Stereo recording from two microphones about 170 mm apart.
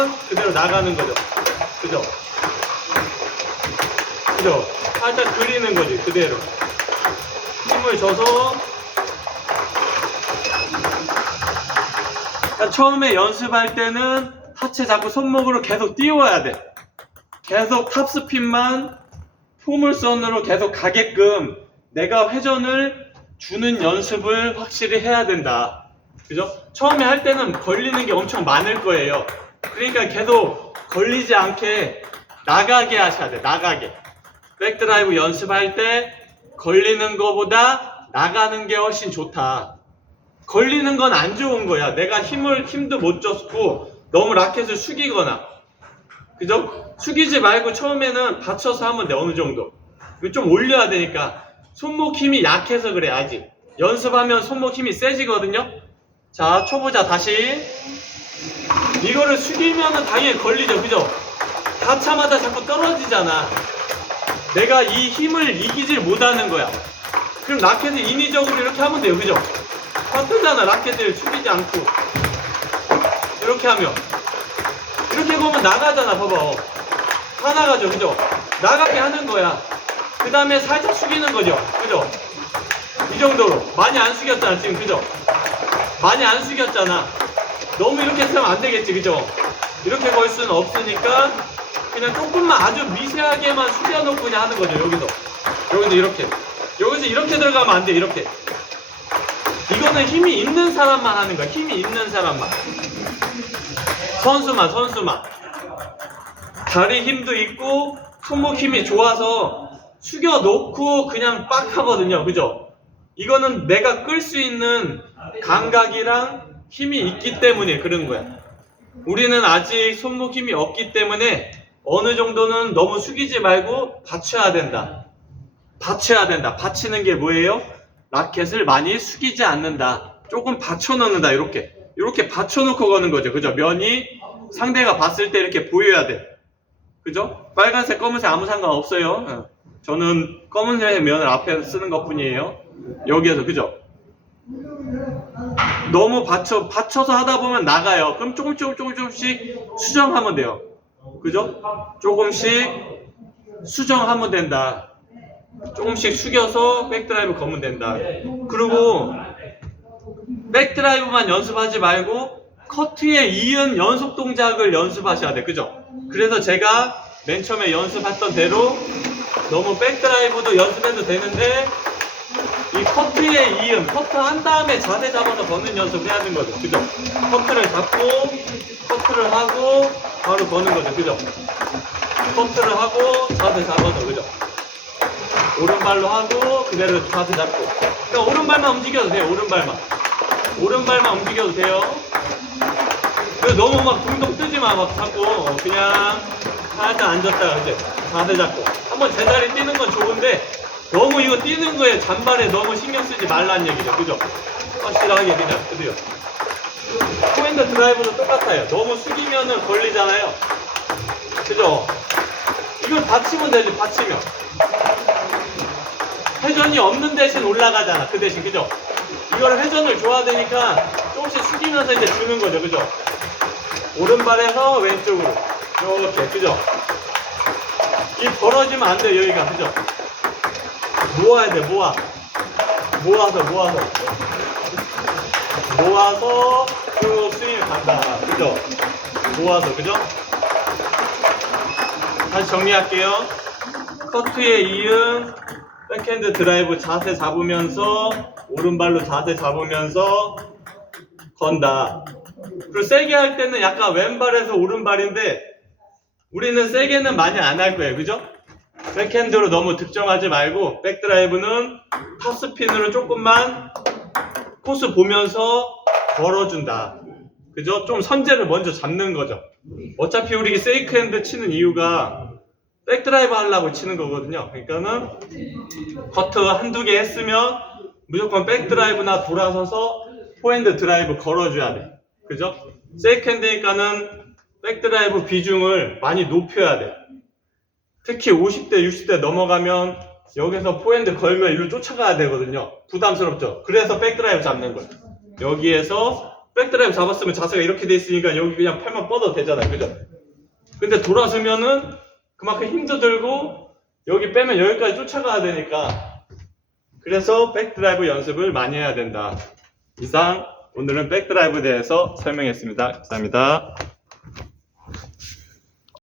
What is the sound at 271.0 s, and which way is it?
A man's voice, 10° left (ahead or behind).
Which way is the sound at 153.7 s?
15° left (ahead or behind).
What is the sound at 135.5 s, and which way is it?
Speech, 15° left (ahead or behind).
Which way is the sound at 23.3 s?
Centre (ahead or behind).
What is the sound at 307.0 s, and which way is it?
A man's voice, centre (ahead or behind).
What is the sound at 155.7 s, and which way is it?
Speech, 10° left (ahead or behind).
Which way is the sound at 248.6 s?
10° left (ahead or behind).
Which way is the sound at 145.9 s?
15° left (ahead or behind).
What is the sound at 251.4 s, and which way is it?
A man's voice, 10° left (ahead or behind).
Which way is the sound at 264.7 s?
10° left (ahead or behind).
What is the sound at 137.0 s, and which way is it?
Speech, 10° left (ahead or behind).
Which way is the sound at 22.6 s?
5° left (ahead or behind).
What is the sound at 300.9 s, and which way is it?
A man's voice, 10° left (ahead or behind).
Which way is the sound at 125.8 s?
15° left (ahead or behind).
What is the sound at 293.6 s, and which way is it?
A man's voice, 15° left (ahead or behind).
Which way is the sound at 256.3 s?
10° left (ahead or behind).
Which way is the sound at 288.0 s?
15° left (ahead or behind).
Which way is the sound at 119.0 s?
10° left (ahead or behind).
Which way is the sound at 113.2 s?
15° left (ahead or behind).